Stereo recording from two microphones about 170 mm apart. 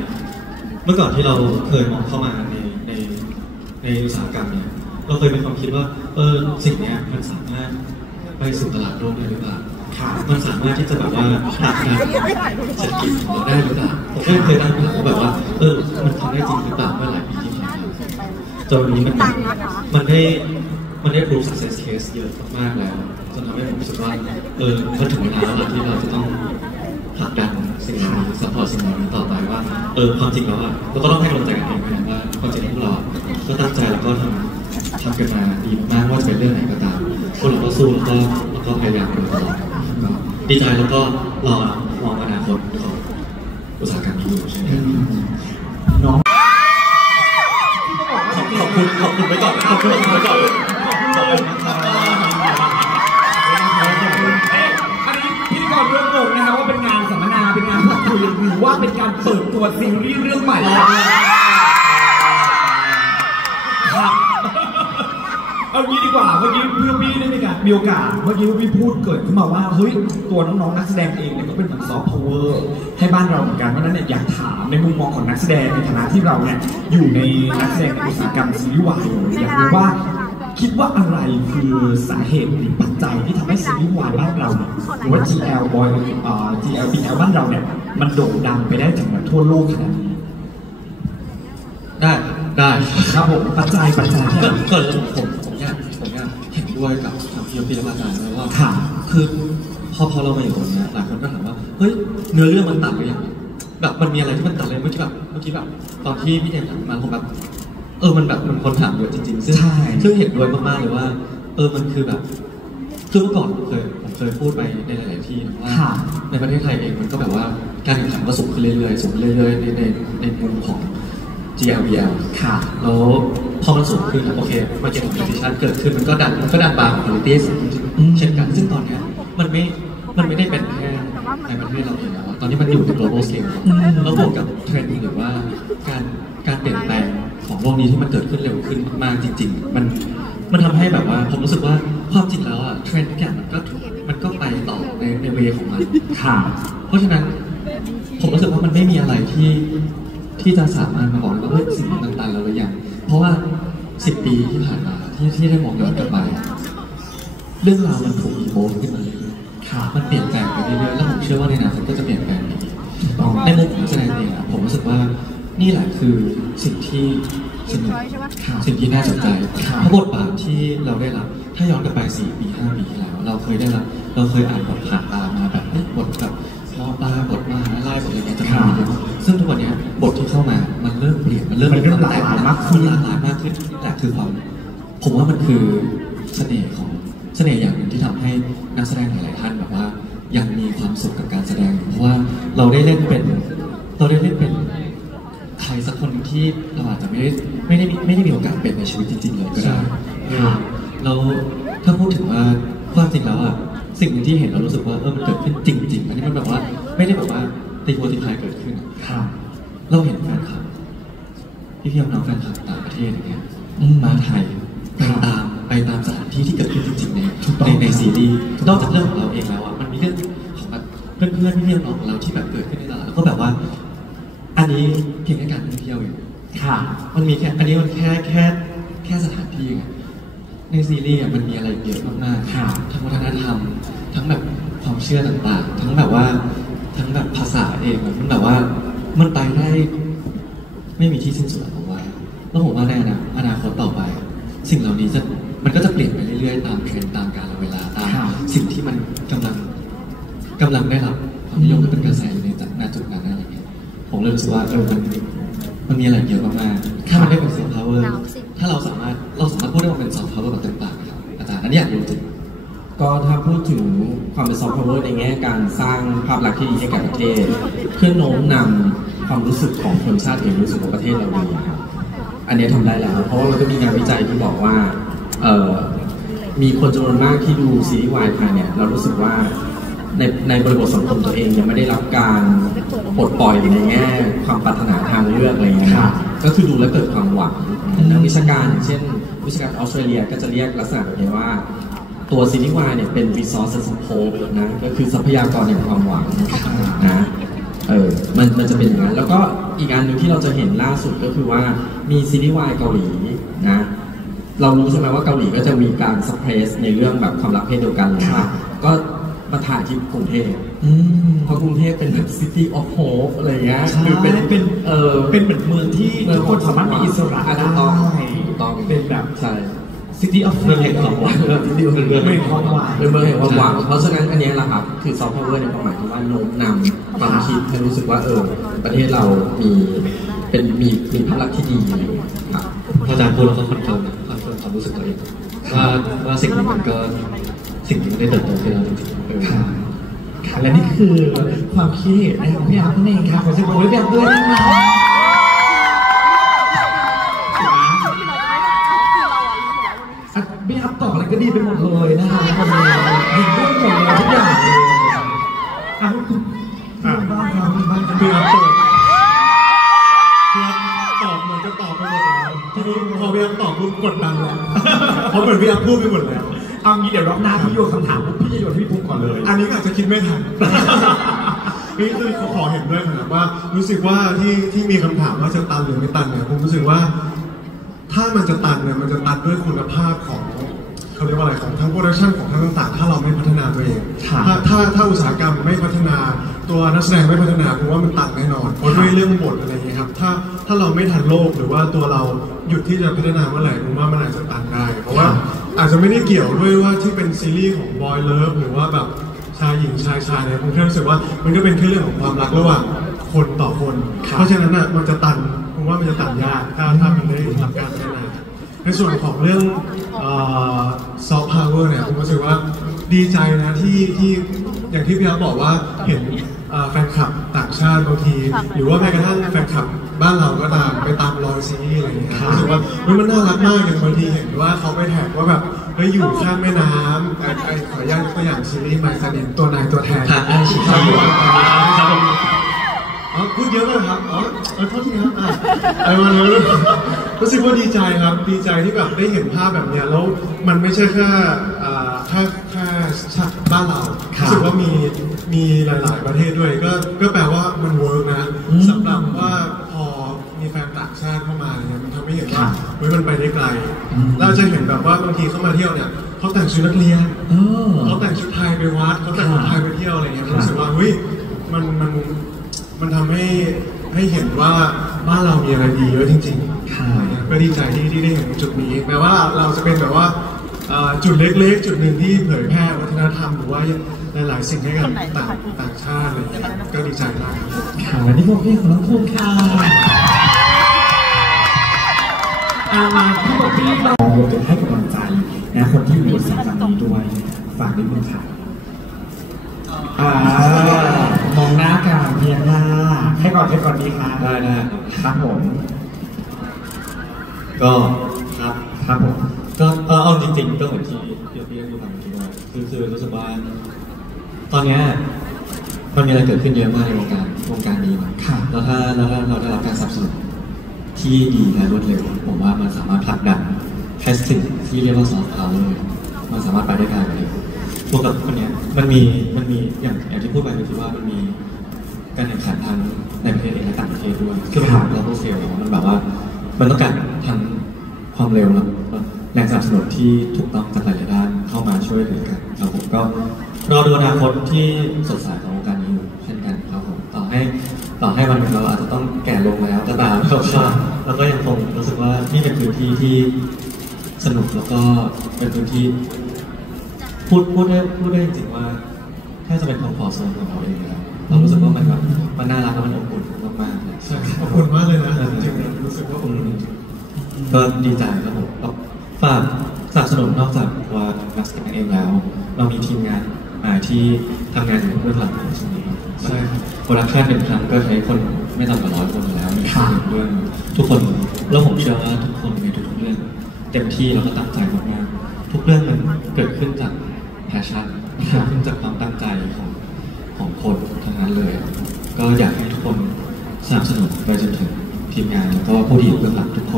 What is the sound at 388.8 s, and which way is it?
A man's voice, 40° right (ahead or behind).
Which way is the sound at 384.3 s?
40° right (ahead or behind).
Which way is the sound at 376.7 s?
35° right (ahead or behind).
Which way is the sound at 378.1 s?
40° right (ahead or behind).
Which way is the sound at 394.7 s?
40° right (ahead or behind).